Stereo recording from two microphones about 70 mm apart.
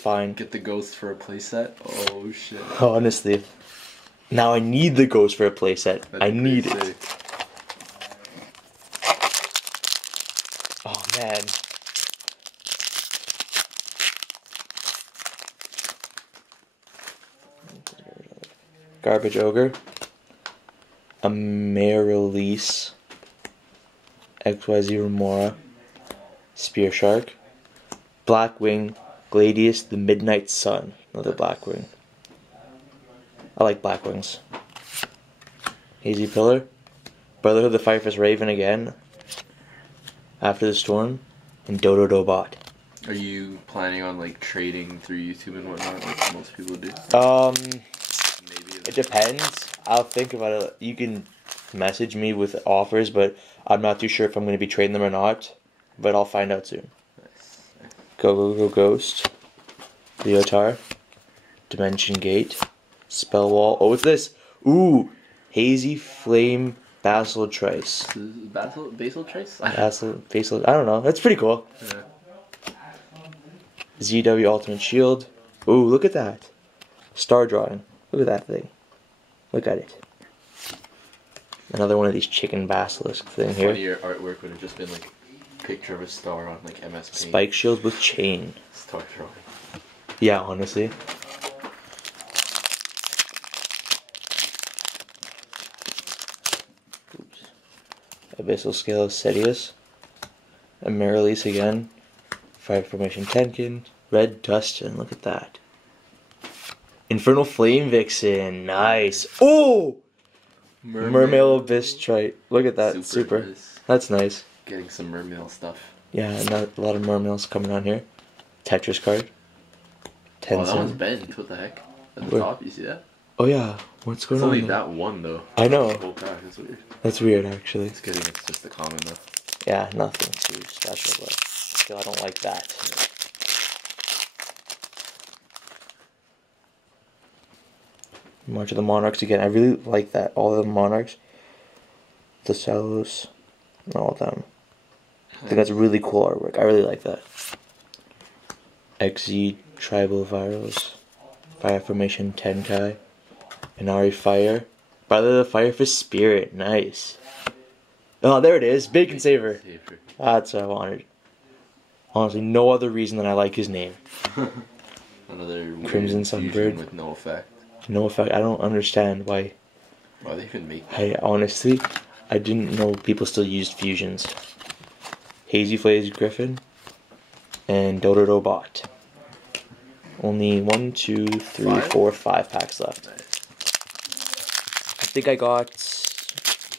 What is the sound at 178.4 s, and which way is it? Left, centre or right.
Speech, centre.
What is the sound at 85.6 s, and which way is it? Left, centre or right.
Speech, right.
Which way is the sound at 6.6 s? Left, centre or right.
Centre.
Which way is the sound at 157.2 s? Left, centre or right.
Centre.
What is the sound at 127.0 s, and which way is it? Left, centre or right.
Speech, centre.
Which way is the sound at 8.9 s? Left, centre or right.
Centre.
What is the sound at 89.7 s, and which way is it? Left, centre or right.
Cash register, centre.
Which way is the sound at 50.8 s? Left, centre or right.
Centre.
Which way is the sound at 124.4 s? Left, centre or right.
Right.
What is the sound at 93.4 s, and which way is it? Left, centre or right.
Crumpling, centre.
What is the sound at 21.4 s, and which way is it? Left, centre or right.
Speech, centre.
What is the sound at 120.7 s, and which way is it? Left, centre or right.
Speech, right.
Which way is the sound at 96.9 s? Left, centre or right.
Right.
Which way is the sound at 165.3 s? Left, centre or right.
Right.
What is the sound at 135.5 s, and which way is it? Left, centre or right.
Crumpling, right.